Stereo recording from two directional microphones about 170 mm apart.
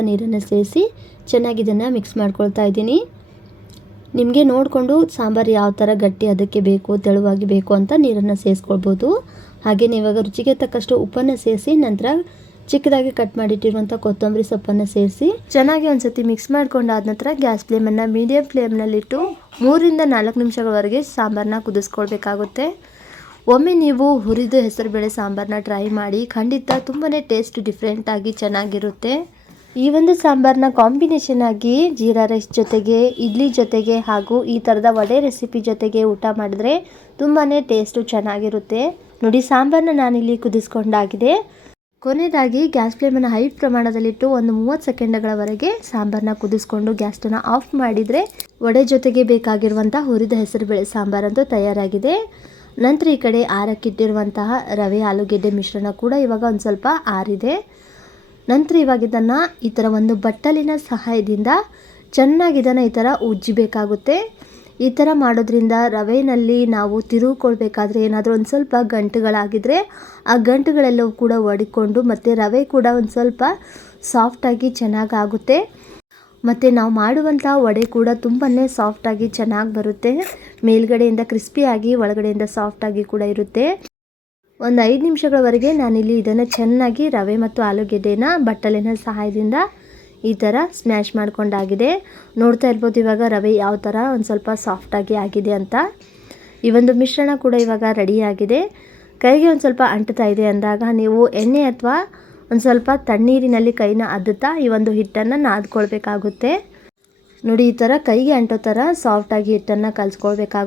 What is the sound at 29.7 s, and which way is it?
A woman's voice, 10° left (ahead or behind).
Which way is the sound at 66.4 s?
20° left (ahead or behind).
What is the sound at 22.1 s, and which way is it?
A woman's voice, 20° left (ahead or behind).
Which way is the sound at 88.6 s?
10° left (ahead or behind).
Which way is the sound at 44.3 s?
20° left (ahead or behind).